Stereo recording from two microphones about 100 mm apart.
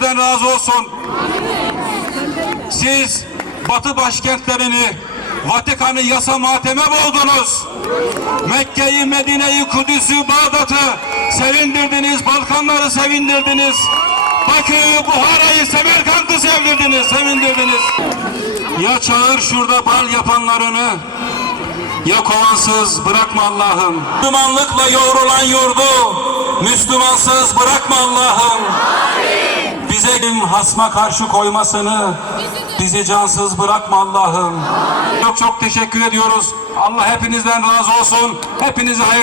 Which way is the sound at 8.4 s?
45° left (ahead or behind).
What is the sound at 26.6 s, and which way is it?
A man's voice, 40° right (ahead or behind).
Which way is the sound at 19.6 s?
45° left (ahead or behind).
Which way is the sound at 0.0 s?
45° left (ahead or behind).